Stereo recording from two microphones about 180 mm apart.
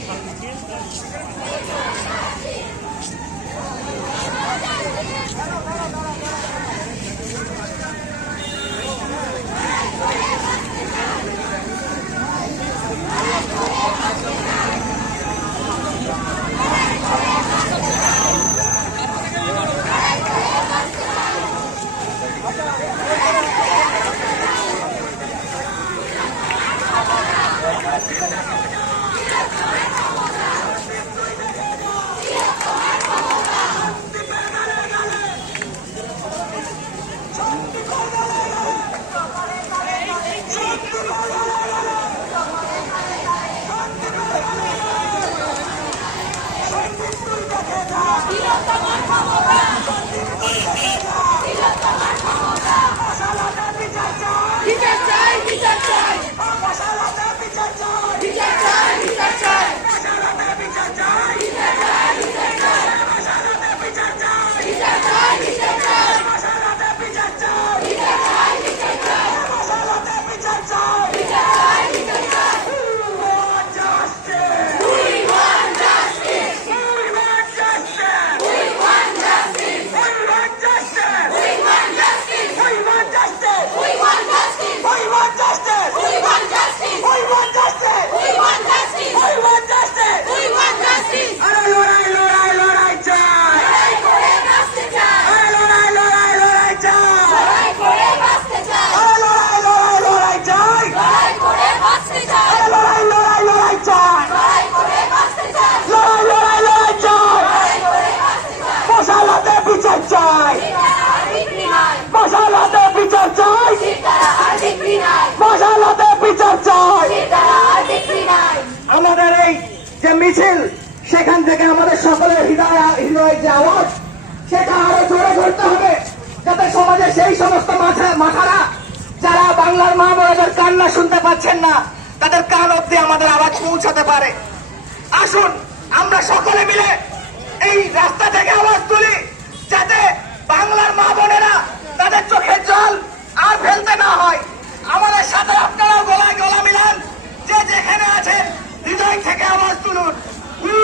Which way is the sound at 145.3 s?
30° right (ahead or behind).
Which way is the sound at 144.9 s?
15° right (ahead or behind).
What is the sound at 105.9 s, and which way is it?
Crowd, 10° left (ahead or behind).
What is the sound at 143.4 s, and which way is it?
A man's voice, 5° right (ahead or behind).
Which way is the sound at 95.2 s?
75° left (ahead or behind).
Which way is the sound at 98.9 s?
20° left (ahead or behind).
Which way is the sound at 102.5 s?
15° left (ahead or behind).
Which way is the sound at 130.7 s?
35° right (ahead or behind).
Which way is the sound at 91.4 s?
55° left (ahead or behind).